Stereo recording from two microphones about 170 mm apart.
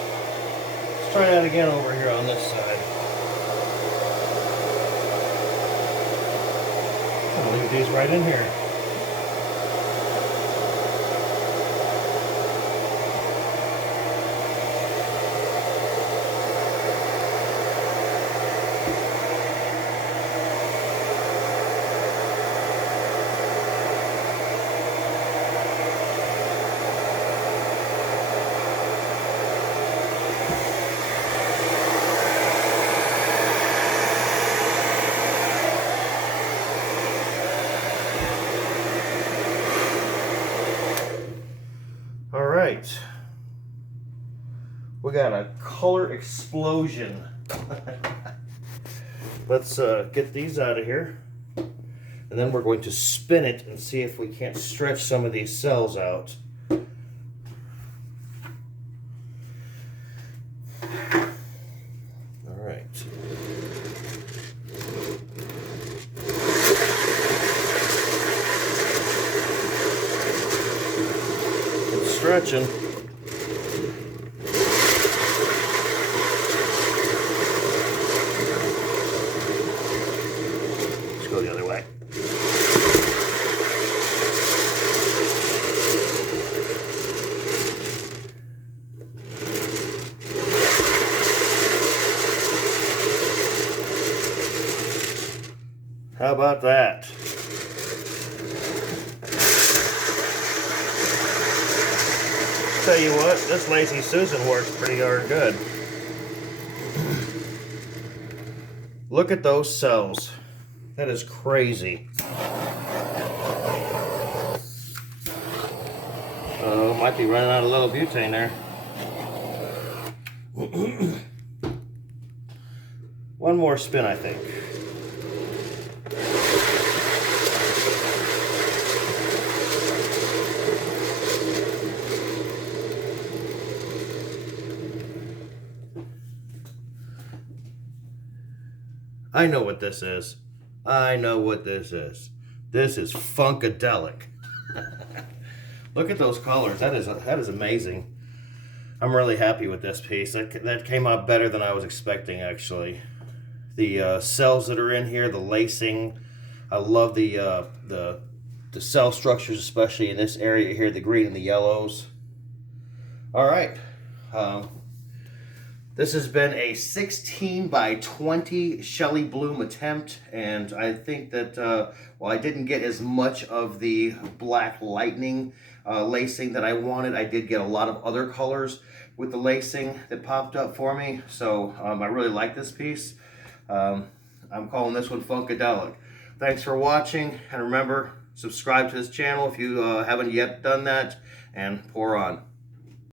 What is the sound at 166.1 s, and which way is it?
Speech, 10° right (ahead or behind).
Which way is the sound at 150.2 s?
55° right (ahead or behind).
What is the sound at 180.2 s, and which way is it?
Speech, 5° right (ahead or behind).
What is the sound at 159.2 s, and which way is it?
Speech, 40° right (ahead or behind).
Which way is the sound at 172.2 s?
Centre (ahead or behind).